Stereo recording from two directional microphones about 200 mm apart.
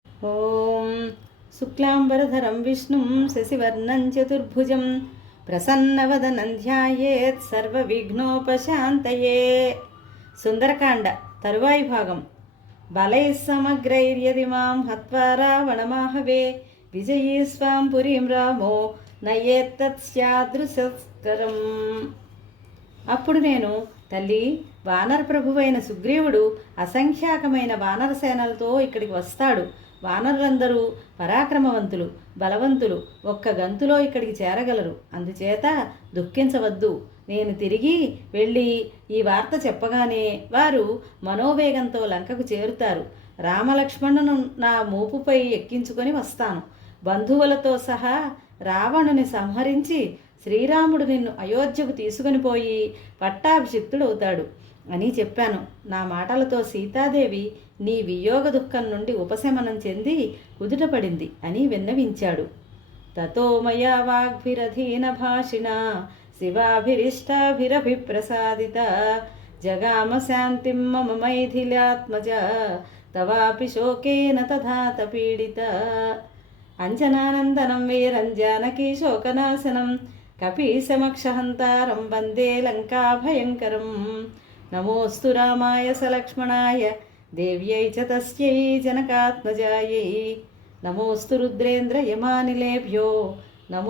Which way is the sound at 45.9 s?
35° right (ahead or behind).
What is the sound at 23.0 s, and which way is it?
Female singing, 35° right (ahead or behind).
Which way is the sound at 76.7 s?
35° right (ahead or behind).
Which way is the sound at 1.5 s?
35° right (ahead or behind).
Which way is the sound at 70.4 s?
35° right (ahead or behind).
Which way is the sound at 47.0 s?
35° right (ahead or behind).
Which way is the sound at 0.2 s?
35° right (ahead or behind).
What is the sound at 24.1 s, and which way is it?
Speech, 35° right (ahead or behind).